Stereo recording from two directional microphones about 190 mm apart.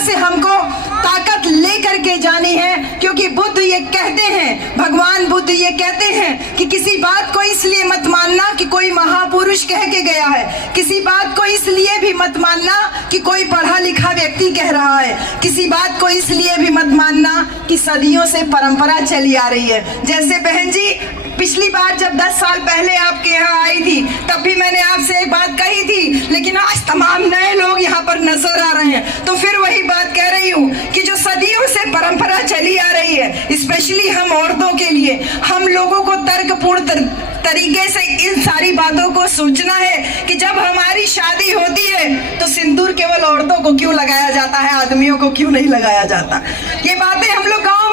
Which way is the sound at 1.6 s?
50° right (ahead or behind).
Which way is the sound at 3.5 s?
50° right (ahead or behind).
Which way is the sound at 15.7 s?
50° right (ahead or behind).